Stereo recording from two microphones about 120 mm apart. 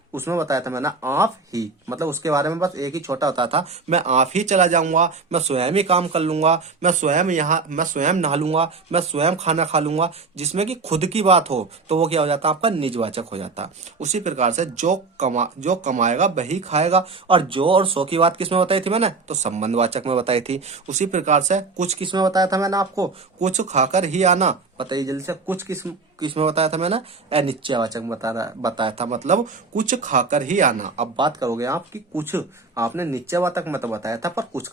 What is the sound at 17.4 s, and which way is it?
Speech, 45° right (ahead or behind).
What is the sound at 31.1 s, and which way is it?
Speech, 40° right (ahead or behind).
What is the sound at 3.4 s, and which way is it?
Speech, 55° right (ahead or behind).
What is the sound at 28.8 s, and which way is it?
Speech, 45° right (ahead or behind).